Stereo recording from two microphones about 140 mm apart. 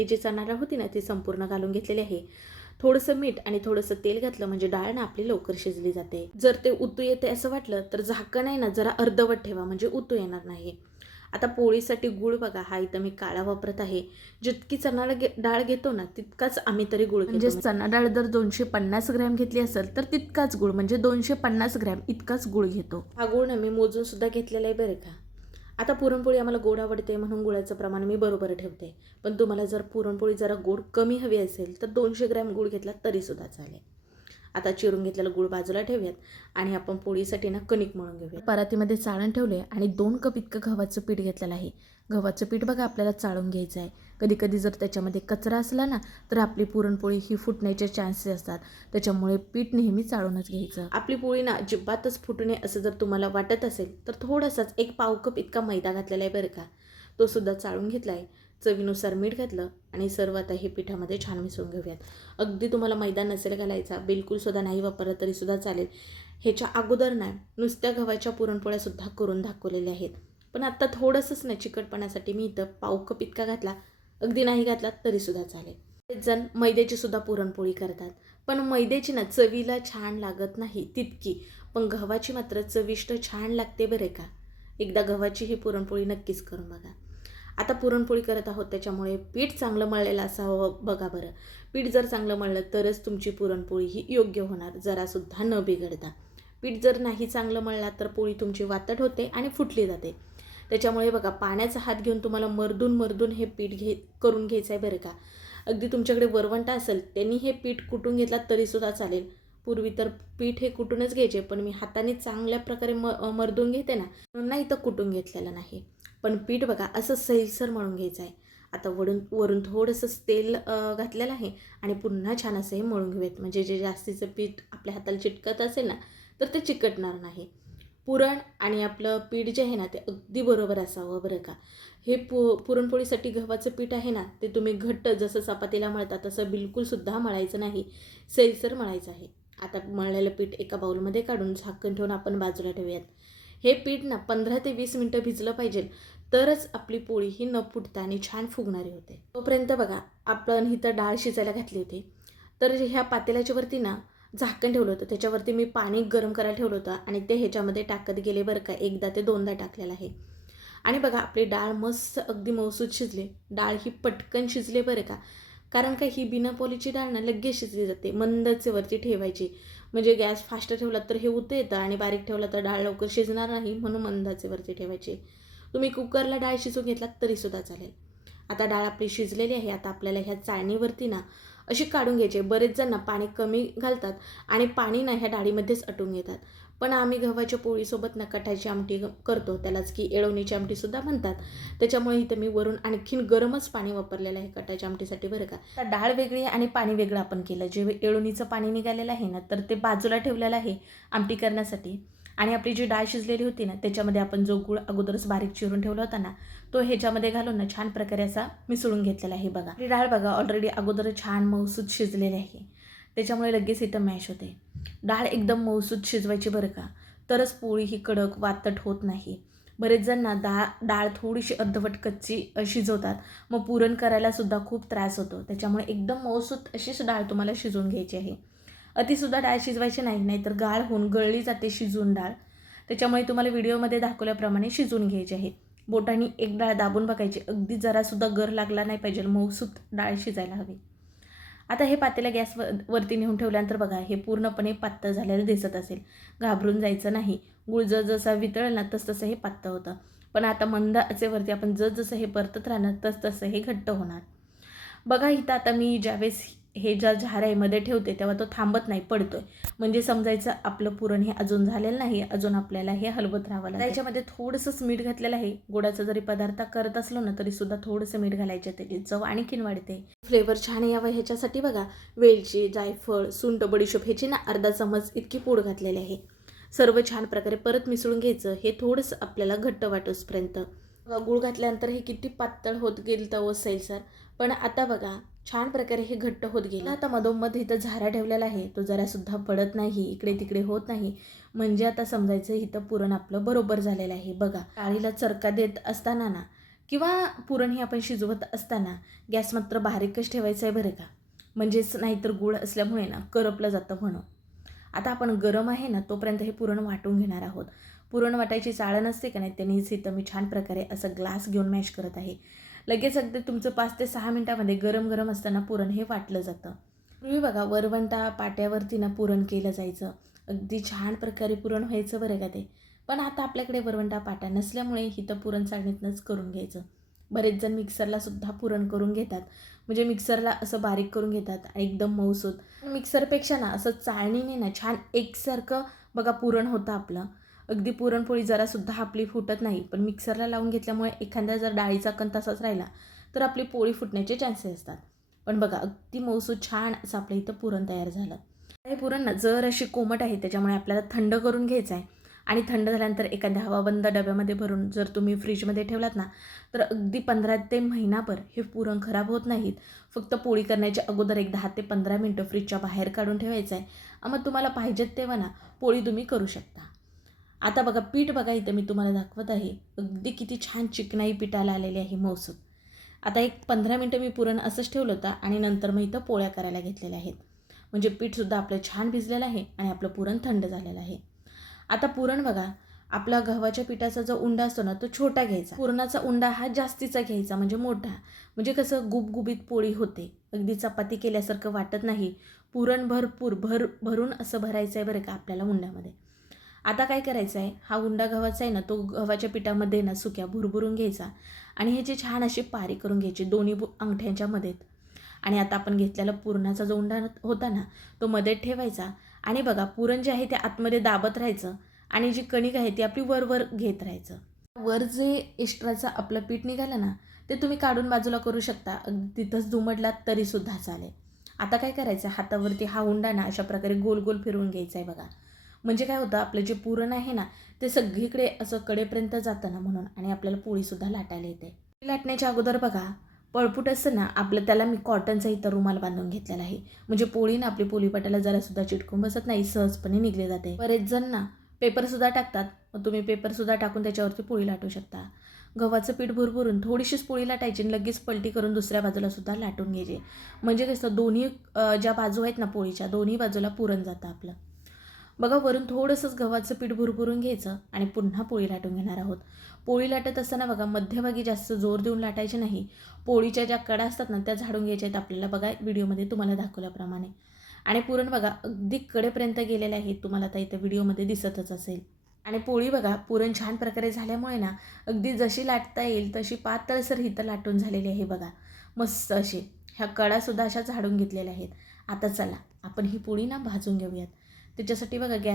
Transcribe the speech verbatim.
जी चणा डाळ होती ना ती संपूर्ण घालून घेतलेली आहे. थोडंसं मीठ आणि थोडंसं तेल घातलं म्हणजे डाळ ना आपली लवकर शिजली जाते. जर ते उतू येते असं वाटलं तर झाकण आहे ना जरा अर्धवट ठेवा म्हणजे उतू येणार नाही. आता पोळीसाठी गूळ बघा हा इथं मी काळा वापरत आहे. जितकी चणा डाळ घेतो ना तितकाच आम्ही तरी गूळ म्हणजे चणा डाळ जर दोनशे पन्नास ग्रॅम घेतली असेल तर तितकाच गूळ म्हणजे दोनशे पन्नास ग्रॅम इतकाच गूळ घेतो. हा गूळ ना मी मोजून सुद्धा घेतलेला आहे बरं का. आता पुरणपोळी आम्हाला गोड आवडते म्हणून गुळाचं प्रमाण मी बरोबर ठेवते. पण तुम्हाला जर पुरणपोळी जरा गोड कमी हवी असेल तर दोनशे ग्रॅम गूळ घेतला तरीसुद्धा चालेल. आता चिरून घेतलेला गूळ बाजूला ठेवूयात आणि आपण पोळीसाठी ना कणिक मळून घेऊया. परातीमध्ये चाळण ठेवले आणि दोन कप इतकं गव्हाचं पीठ घेतलेलं आहे. गव्हाचं पीठ बघा आपल्याला चाळून घ्यायचं आहे. कधी कधी जर त्याच्यामध्ये कचरा असला ना तर आपली पुरणपोळी ही फुटण्याचे चान्सेस असतात. त्याच्यामुळे पीठ नेहमी चाळूनच घ्यायचं. आपली पोळी ना अजिबातच फुटणे असं जर तुम्हाला वाटत असेल तर थोडासाच एक पाव कप इतका मैदा घातलेला आहे बरं का. तो सुद्धा चाळून घेतला आहे. चवीनुसार मीठ घातलं आणि सर्व आता हे पिठामध्ये छान मिसळून घेऊयात. अगदी तुम्हाला मैदा नसेल घालायचा बिलकुलसुद्धा नाही वापरलं तरीसुद्धा चालेल. ह्याच्या अगोदर ना नुसत्या गव्हाच्या पुरणपोळ्यासुद्धा करून दाखवलेल्या आहेत. पण आत्ता थोडंसंच ना चिकटपणासाठी मी इथं पाव कप इतका घातला. अगदी नाही घातला तरीसुद्धा चालेल. बरेच जण मैद्याची सुद्धा पुरणपोळी करतात पण मैद्याची ना चवीला छान लागत नाही तितकी. पण गव्हाची मात्र चविष्ट छान लागते बरे का. एकदा गव्हाची ही पुरणपोळी नक्कीच करून बघा. आता पुरणपोळी करत आहोत त्याच्यामुळे पीठ चांगलं मळलेलं असावं बघा बरं. पीठ जर चांगलं मळलं तरच तुमची पुरणपोळी ही योग्य होणार जरासुद्धा न बिघडता. पीठ जर नाही चांगलं मळला तर पोळी तुमची वातट होते आणि फुटली जाते. त्याच्यामुळे बघा पाण्याचा हात घेऊन तुम्हाला मर्दून मर्दून हे पीठ घे करून घ्यायचं आहे बरं का. अगदी तुमच्याकडे वरवंटा असेल त्यांनी हे पीठ कुटून घेतला तरीसुद्धा चालेल. पूर्वी तर पीठ हे कुटूनच घ्यायचे पण मी हाताने चांगल्या प्रकारे म मर्दून घेते ना म्हणून नाही तर कुटून घेतलेलं नाही. पण पीठ बघा असं सैलसर मळून घ्यायचं आहे. आता वरून वरून थोडंसं तेल घातलेलं आहे आणि पुन्हा छान असं हे मळून घेऊयात म्हणजे जे जास्तीचं पीठ आपल्या हाताला चिटकत असेल ना तर ते चिकटणार नाही. पुरण आणि आपलं पीठ जे आहे ना ते अगदी बरोबर असावं बरं का. हे पु पुरणपोळीसाठी गव्हाचं पीठ आहे ना ते तुम्ही घट्ट जसं चपातीला मळता तसं बिलकुलसुद्धा मळायचं नाही. सैलसर मळायचं आहे. आता मळलेलं पीठ एका बाउलमध्ये काढून झाकण ठेवून आपण बाजूला ठेवूयात. हे पीठ ना पंधरा ते वीस मिनटं भिजलं पाहिजे तरच आपली पोळी ही न फुटता आणि छान फुगणारी होते. तोपर्यंत बघा आपण इथं डाळ शिजायला घातली होती तर ह्या पातेल्याच्या वरती ना झाकण ठेवलं होतं. त्याच्यावरती मी पाणी गरम करायला ठेवलं होतं आणि ते ह्याच्यामध्ये टाकत गेले बरं का. एकदा ते दोनदा टाकलेलं आहे. आणि बघा आपली डाळ मस्त अगदी मौसूद शिजली. डाळ ही पटकन शिजले बरं का. कारण का ही बिना पोळीची डाळ ना लगेच शिजली जाते. मंदचे वरती ठेवायची म्हणजे गॅस फास्ट ठेवला तर हे उतू येतं आणि बारीक ठेवला तर डाळ लवकर शिजणार नाही म्हणून मंदाचे वरती ठेवायची. तुम्ही कुकरला डाळ शिजवून घेतलात तरीसुद्धा चालेल. आता डाळ आपली शिजलेली आहे. आता आपल्याला ह्या चाळणीवरती ना अशी काढून घ्यायची. बरेच जण ना पाणी कमी घालतात आणि पाणी ना ह्या डाळीमध्येच अटून घेतात. पण आम्ही गव्हाच्या पोळीसोबत ना कटाची आमटी करतो त्यालाच की येळवणीची आमटीसुद्धा म्हणतात. त्याच्यामुळे इथं मी वरून आणखीन गरमच पाणी वापरलेलं आहे कटाच्या आमटीसाठी बरं का. तर डाळ वेगळी आणि पाणी वेगळं आपण केलं. जे येळवणीचं पाणी निघालेलं आहे ना तर ते बाजूला ठेवलेलं आहे आमटी करण्यासाठी. आणि आपली जी डाळ शिजलेली होती ना त्याच्यामध्ये आपण जो गूळ अगोदरच बारीक चिरून ठेवला होता ना तो ह्याच्यामध्ये घालून ना छान प्रकारे असा मिसळून घेतलेला आहे बघा. ही डाळ बघा ऑलरेडी अगोदर छान मौसूद शिजलेली आहे त्याच्यामुळे लगेच इथं मॅश होते. डाळ एकदम मौसूद शिजवायची बरं का तरच पोळी ही कडक वातट होत नाही. बरेच जण ना डाळ डाळ थोडीशी अर्धवट कच्ची शिजवतात मग पुरण करायला सुद्धा खूप त्रास होतो. त्याच्यामुळे एकदम मौसूद अशीच डाळ तुम्हाला शिजवून घ्यायची आहे. अतिसुद्धा डाळ शिजवायची नाही नाही तर गाळ होऊन गळली जाते शिजवून डाळ. त्याच्यामुळे तुम्हाला व्हिडिओमध्ये दाखवल्याप्रमाणे शिजवून घ्यायची आहे. बोटांनी एक डाळ दाबून बघायची. अगदी जरासुद्धा गर लागला नाही पाहिजे. मौसूद डाळ शिजायला हवी. आता हे पातेला गॅसवर वरती नेऊन ठेवल्यानंतर बघा हे पूर्णपणे पातळ झालेलं दिसत असेल. घाबरून जायचं नाही. गुळ जसा वितळलं ना तस तसं हे पातळ होतं. पण आता मंद आचेवरती आपण जसजसं हे परतत राहणार तस तसं हे घट्ट होणार. बघा इथं आता मी ज्यावेळेस हे ज्या झाऱ्यामध्ये ठेवते तेव्हा तो थांबत नाही, पडतोय, म्हणजे समजायचं आपलं पुरण हे अजून झालेलं नाही, अजून आपल्याला हे हलवत राहावं लागेल. त्याच्यामध्ये थोडंसंच मीठ घातलेलं आहे. गोडाचा जरी पदार्थ करत असलो ना तरी सुद्धा थोडंसं मीठ घालायचं, त्याची चव आणखीन वाढते, फ्लेवर छान यावं ह्याच्यासाठी बघा वेलची, जायफळ, सुंठ, बडीशोप ह्याची ना अर्धा चमच इतकी पूड घातलेली आहे. सर्व छान प्रकारे परत मिसळून घ्यायचं. हे थोडंसं आपल्याला घट्ट वाटोसपर्यंत. गूळ घातल्यानंतर हे किती पातळ होत गेलं तर सैल सर, पण आता बघा छान प्रकारे हे घट्ट होत गेलं. आता मधोमध इथं झारा ठेवलेला आहे, तो जरासुद्धा पडत नाही, इकडे तिकडे होत नाही, म्हणजे आता समजायचं इथं पुरण आपलं बरोबर झालेलं आहे. बघा डाळीला चरका देत असताना ना किंवा पुरण हे आपण शिजवत असताना गॅस मात्र बारीकच ठेवायचं आहे बरं का, म्हणजेच नाहीतर गूळ असल्यामुळे ना करपलं जातं म्हणून. आता आपण गरम आहे ना तोपर्यंत हे पुरण वाटून घेणार आहोत. पुरण वाटायची चाळ नसते का नाही, त्यांनीच इथं मी छान प्रकारे असं ग्लास घेऊन मॅश करत आहे. लगेच अगदी तुमचं पाच ते सहा मिनटामध्ये गरम गरम असताना पुरण हे वाटलं जातं. तुम्ही बघा वरवंटा पाट्यावरती ना पुरण केलं जायचं, अगदी छान प्रकारे पुरण व्हायचं बरं का ते. पण आता आपल्याकडे वरवंटा पाट्या नसल्यामुळे इथं पुरण चाळणीतनंच करून घ्यायचं. बरेच जण मिक्सरला सुद्धा पुरण करून घेतात, म्हणजे मिक्सरला असं बारीक करून घेतात आणि एकदम मऊसूत. मिक्सरपेक्षा ना असं चाळणीने ना छान एकसारखं बघा पुरण होतं आपलं. अगदी पुरणपोळी जरासुद्धा आपली फुटत नाही, पण मिक्सरला लावून घेतल्यामुळे एखाद्या जर डाळीचा कण तसाच राहिला तर आपली पोळी फुटण्याचे चान्सेस असतात. पण बघा अगदी मऊसूत छान असं आपलं इथं पुरण तयार झालं. हे पुरण ना जर अशी कोमट आहे, त्याच्यामुळे आपल्याला थंड करून घ्यायचं आहे. आणि थंड झाल्यानंतर एखाद्या हवाबंद डब्यामध्ये भरून जर तुम्ही फ्रीजमध्ये ठेवलात ना तर अगदी पंधरा ते महिनाभर हे पुरण खराब होत नाहीत. फक्त पोळी करण्याच्या अगोदर एक दहा ते पंधरा मिनटं फ्रीजच्या बाहेर काढून ठेवायचं आहे. मग तुम्हाला पाहिजेत तेव्हा ना पोळी तुम्ही करू शकता. आता बघा पीठ बघा इथं मी तुम्हाला दाखवत आहे, अगदी किती छान चिकनाई पिठाला आलेली आहे मऊसूत. आता एक पंधरा मिनटं मी पुरण असंच ठेवलं होतं आणि नंतर मग इथं पोळ्या करायला घेतलेल्या आहेत. म्हणजे पीठसुद्धा आपलं छान भिजलेलं आहे आणि आपलं पुरण थंड झालेलं आहे. आता पुरण बघा आपला गव्हाच्या पिठाचा जो उंडा असतो ना तो छोटा घ्यायचा, पुरणाचा उंडा हा जास्तीचा घ्यायचा म्हणजे मोठा, म्हणजे कसं गुबगुबीत पोळी होते, अगदी चपाती केल्यासारखं वाटत नाही. पुरण भरपूर भर भरून असं भरायचं आहे बरं का आपल्याला उंड्यामध्ये. आता काय करायचं आहे, हा उंडा गव्हाचा आहे ना तो गव्हाच्या पिठामध्ये ना सुक्या भुरभुरून घ्यायचा आणि ह्याची छान अशी पारी करून घ्यायची दोन्ही अंगठ्यांच्या मध्येत. आणि आता आपण घेतलेला पुरणाचा जो उंडा होता ना तो मध्ये ठेवायचा आणि बघा पुरण जे आहे ते आतमध्ये दाबत राहायचं आणि जी कणिक आहे ती आपली वरवर घेत राहायचं. वर जे एक्स्ट्राचं आपलं पीठ निघालं ना ते तुम्ही काढून बाजूला करू शकता, तिथंच दुमडलात तरीसुद्धा चालेल. आता काय करायचं, हातावरती हा उंडा ना अशा प्रकारे गोल गोल फिरवून घ्यायचा आहे बघा. म्हणजे काय होतं आपलं जे पुरण आहे ना ते सगळीकडे असं कडेपर्यंत जातं ना म्हणून, आणि आपल्याला पोळीसुद्धा लाटायला येते. लाटण्याच्या अगोदर बघा पळपूट असतं ना आपलं, त्याला मी कॉटनचा इथं रुमाल बांधून घेतलेला आहे. म्हणजे पोळी ना आपली पोळीपाट्याला जरासुद्धा चिटकून बसत नाही, सहजपणे निघले जाते. बरेच जण ना पेपरसुद्धा टाकतात, मग तुम्ही पेपरसुद्धा टाकून त्याच्यावरती पोळी लाटू शकता. गव्हाचं पीठ भरभरून थोडीशीच पोळी लाटायची आणि लगेच पलटी करून दुसऱ्या बाजूलासुद्धा लाटून घ्यायची. म्हणजे कसं दोन्ही ज्या बाजू आहेत ना पोळीच्या दोन्ही बाजूला पुरण जातं आपलं. बघा वरून थोडंसंच गव्हाचं पीठ भुरभुरून घ्यायचं आणि पुन्हा पोळी लाटून घेणार आहोत. पोळी लाटत असताना बघा मध्यभागी जास्त जोर देऊन लाटायचे नाही. पोळीच्या ज्या कडा असतात ना त्या झाडून घ्यायच्या आहेत आपल्याला, बघा व्हिडिओमध्ये तुम्हाला दाखवल्याप्रमाणे. आणि पुरण बघा अगदी कडेपर्यंत गेलेलं आहे, तुम्हाला आता इथं व्हिडिओमध्ये दिसतच असेल. आणि पोळी बघा पुरण छान प्रकारे झाल्यामुळे ना अगदी जशी लाटता येईल तशी पातळसर इथं लाटून झालेली आहे बघा मस्त अशी. ह्या कडासुद्धा अशा झाडून घेतलेल्या आहेत. आता चला आपण ही पोळी ना भाजून घेऊयात. त्याच्यासाठी बघा गॅस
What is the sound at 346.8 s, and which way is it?
A woman's voice, 25° right (ahead or behind).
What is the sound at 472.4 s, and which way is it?
A woman's voice, 20° right (ahead or behind).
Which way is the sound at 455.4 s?
20° right (ahead or behind).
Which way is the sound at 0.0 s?
25° right (ahead or behind).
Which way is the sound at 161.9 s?
25° right (ahead or behind).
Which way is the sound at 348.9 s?
15° right (ahead or behind).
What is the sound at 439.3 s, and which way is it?
A woman's voice, 25° right (ahead or behind).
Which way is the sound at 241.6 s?
15° right (ahead or behind).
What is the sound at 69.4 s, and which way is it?
A woman's voice, 30° right (ahead or behind).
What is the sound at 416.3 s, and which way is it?
A woman's voice, 20° right (ahead or behind).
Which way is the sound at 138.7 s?
30° right (ahead or behind).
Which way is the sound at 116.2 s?
20° right (ahead or behind).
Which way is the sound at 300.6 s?
20° right (ahead or behind).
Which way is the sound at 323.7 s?
30° right (ahead or behind).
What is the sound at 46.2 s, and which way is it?
A woman's voice, 25° right (ahead or behind).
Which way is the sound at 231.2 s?
20° right (ahead or behind).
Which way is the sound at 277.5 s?
25° right (ahead or behind).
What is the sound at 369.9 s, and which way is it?
A woman's voice, 30° right (ahead or behind).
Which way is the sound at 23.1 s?
30° right (ahead or behind).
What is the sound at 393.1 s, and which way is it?
A woman's voice, 20° right (ahead or behind).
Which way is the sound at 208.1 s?
15° right (ahead or behind).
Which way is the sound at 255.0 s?
10° right (ahead or behind).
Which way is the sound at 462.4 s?
25° right (ahead or behind).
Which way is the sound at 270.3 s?
25° right (ahead or behind).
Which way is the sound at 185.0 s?
30° right (ahead or behind).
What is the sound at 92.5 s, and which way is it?
A woman's voice, 25° right (ahead or behind).